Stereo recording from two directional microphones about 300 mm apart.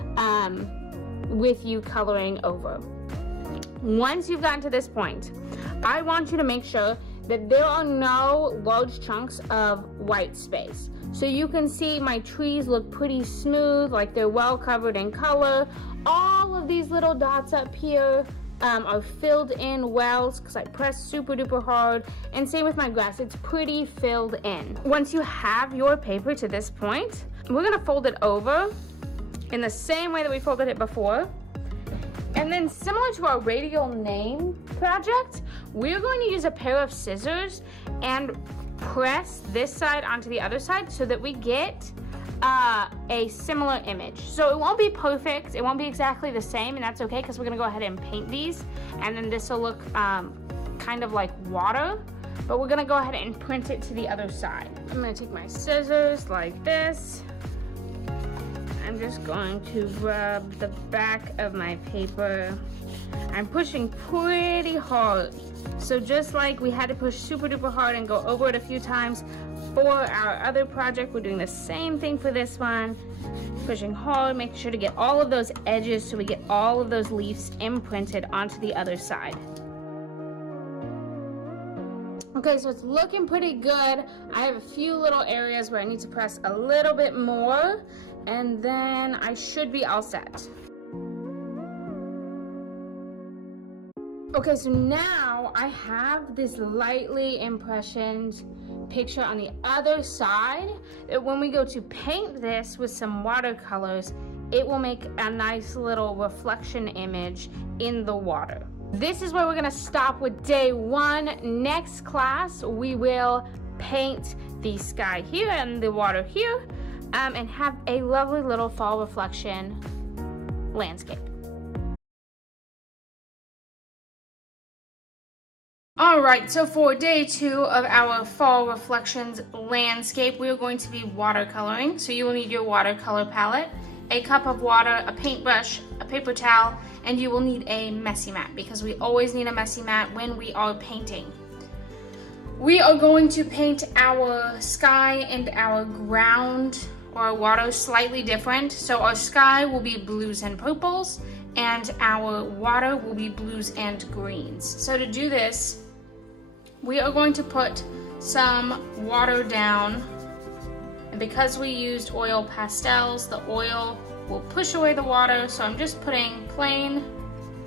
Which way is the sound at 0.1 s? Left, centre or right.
Centre.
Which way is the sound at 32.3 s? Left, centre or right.
Centre.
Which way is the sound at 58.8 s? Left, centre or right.
Centre.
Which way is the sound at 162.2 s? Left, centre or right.
Centre.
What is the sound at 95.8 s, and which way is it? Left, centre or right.
A woman's voice, centre.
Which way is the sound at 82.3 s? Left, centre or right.
Centre.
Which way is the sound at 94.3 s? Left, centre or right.
Centre.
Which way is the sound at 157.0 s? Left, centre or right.
Centre.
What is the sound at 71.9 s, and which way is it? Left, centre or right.
Speech, centre.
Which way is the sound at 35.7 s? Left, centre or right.
Centre.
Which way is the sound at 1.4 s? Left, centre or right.
Centre.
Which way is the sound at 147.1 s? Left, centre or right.
Centre.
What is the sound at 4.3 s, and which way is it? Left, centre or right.
A woman's voice, centre.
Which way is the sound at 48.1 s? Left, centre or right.
Centre.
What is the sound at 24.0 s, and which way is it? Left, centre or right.
Speech, centre.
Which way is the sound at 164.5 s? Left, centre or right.
Centre.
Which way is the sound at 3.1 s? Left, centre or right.
Centre.